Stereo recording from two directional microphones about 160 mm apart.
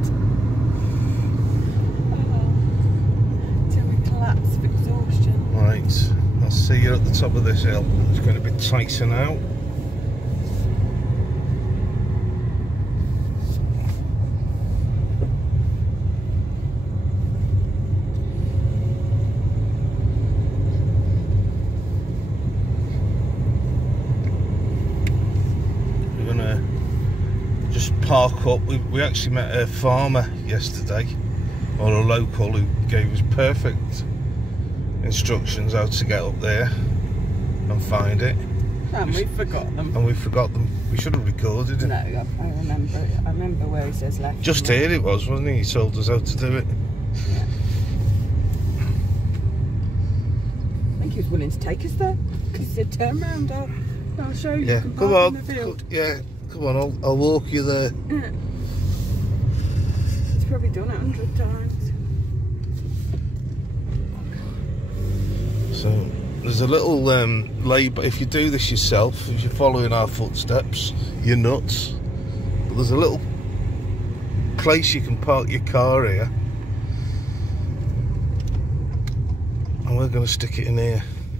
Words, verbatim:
Till we collapse of exhaustion. Right, I'll see you at the top of this hill. It's going to be tighter now. Park up. We, we actually met a farmer yesterday, or a local, who gave us perfect instructions how to get up there and find it. And we forgot them. And we forgot them. We should have recorded it. No, I remember it. I remember where he says left. Just here right. It was, wasn't he? He told us how to do it. Yeah. I think he was willing to take us there, because he said turn round, I'll, I'll show you. Yeah, you come on. In the field. Yeah. Come on, I'll, I'll walk you there. Yeah. It's probably done it a hundred times. So, there's a little um, labour. If you do this yourself, if you're following our footsteps, you're nuts. But there's a little place you can park your car here. And we're going to stick it in here.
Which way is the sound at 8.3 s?
10° left (ahead or behind).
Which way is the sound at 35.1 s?
Centre (ahead or behind).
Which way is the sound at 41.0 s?
10° left (ahead or behind).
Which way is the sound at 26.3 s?
10° left (ahead or behind).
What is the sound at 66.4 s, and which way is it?
A man's voice, 40° left (ahead or behind).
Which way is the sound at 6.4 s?
20° left (ahead or behind).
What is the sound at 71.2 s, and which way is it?
Speech, 20° left (ahead or behind).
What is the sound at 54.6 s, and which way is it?
Speech, 25° left (ahead or behind).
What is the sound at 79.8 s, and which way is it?
Speech, 20° left (ahead or behind).